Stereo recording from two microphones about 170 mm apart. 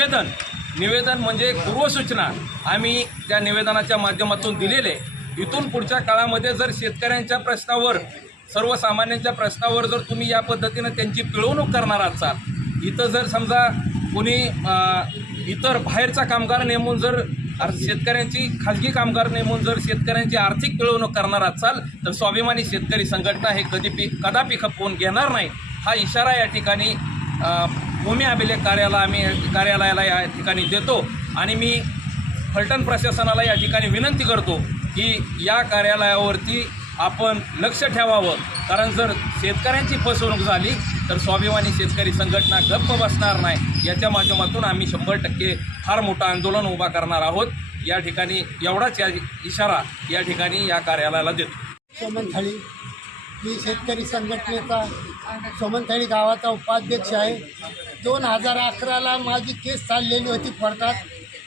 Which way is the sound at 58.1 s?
30° right (ahead or behind).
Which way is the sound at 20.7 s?
10° right (ahead or behind).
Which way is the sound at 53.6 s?
35° right (ahead or behind).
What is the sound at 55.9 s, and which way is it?
Speech, 10° right (ahead or behind).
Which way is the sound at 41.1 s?
10° right (ahead or behind).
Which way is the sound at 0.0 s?
5° right (ahead or behind).